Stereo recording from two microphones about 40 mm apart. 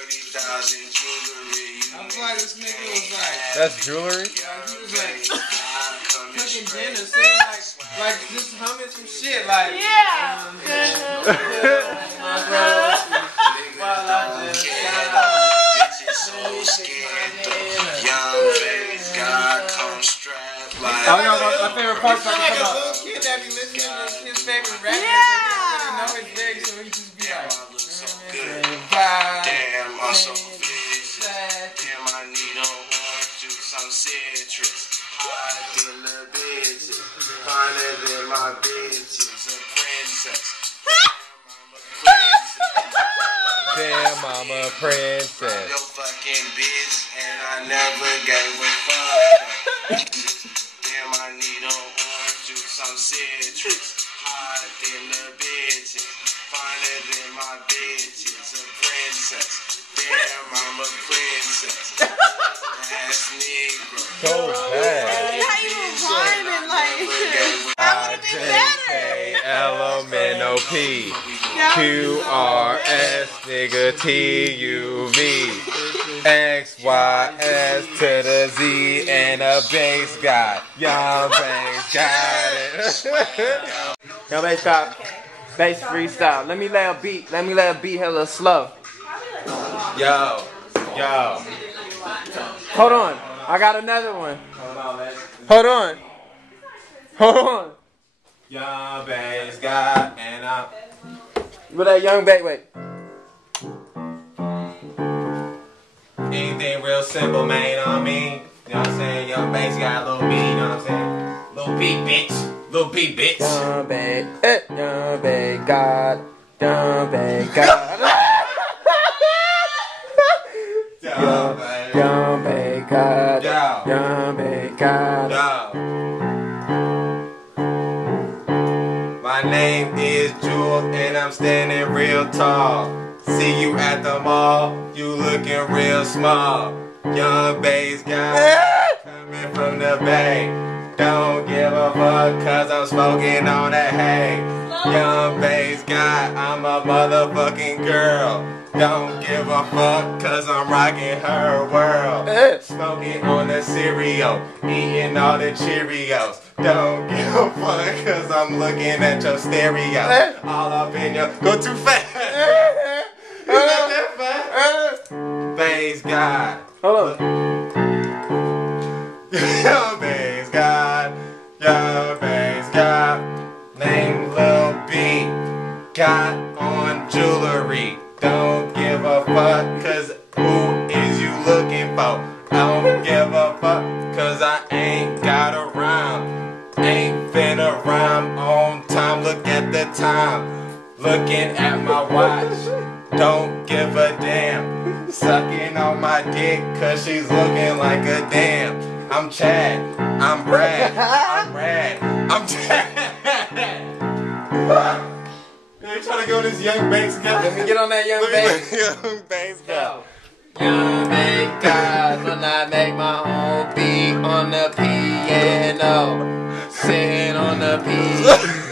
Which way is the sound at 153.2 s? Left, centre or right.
Centre.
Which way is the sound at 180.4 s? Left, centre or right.
Centre.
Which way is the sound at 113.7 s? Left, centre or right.
Right.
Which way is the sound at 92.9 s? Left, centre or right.
Right.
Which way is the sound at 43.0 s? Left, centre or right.
Left.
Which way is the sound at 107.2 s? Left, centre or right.
Centre.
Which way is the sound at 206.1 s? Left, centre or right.
Centre.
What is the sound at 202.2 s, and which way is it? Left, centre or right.
Speech, centre.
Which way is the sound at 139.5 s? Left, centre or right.
Centre.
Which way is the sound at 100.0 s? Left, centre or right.
Left.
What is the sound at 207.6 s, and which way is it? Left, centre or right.
Music, centre.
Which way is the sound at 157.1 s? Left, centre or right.
Centre.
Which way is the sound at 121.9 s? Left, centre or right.
Right.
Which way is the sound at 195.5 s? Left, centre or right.
Centre.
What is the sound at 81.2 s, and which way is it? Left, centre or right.
Speech, left.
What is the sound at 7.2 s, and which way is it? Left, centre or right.
Speech, centre.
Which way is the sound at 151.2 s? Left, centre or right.
Centre.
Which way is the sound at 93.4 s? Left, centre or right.
Right.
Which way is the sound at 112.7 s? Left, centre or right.
Centre.